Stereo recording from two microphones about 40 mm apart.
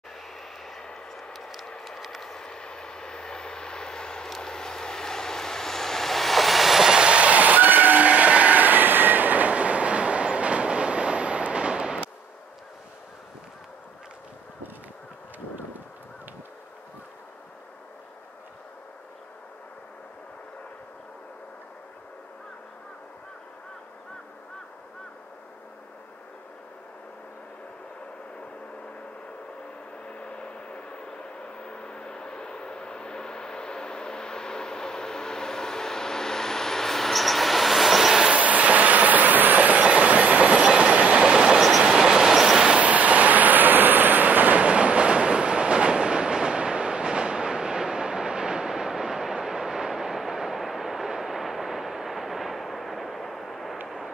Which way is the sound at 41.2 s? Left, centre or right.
Right.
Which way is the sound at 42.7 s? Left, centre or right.
Right.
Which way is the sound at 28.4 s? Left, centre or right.
Left.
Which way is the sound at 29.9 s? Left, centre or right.
Left.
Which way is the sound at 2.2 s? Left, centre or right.
Centre.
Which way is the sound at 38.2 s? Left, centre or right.
Right.